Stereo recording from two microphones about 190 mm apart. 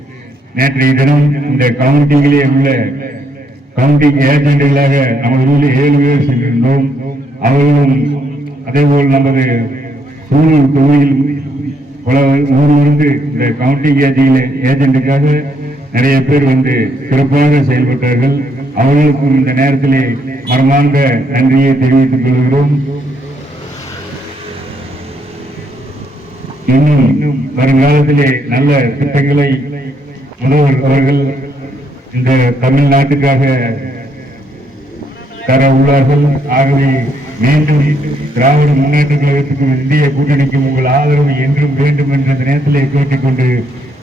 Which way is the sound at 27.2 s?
45° right (ahead or behind).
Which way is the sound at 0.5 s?
50° right (ahead or behind).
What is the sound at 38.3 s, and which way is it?
A man's voice, 45° right (ahead or behind).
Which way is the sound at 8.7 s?
45° right (ahead or behind).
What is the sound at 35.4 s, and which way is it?
A man's voice, 45° right (ahead or behind).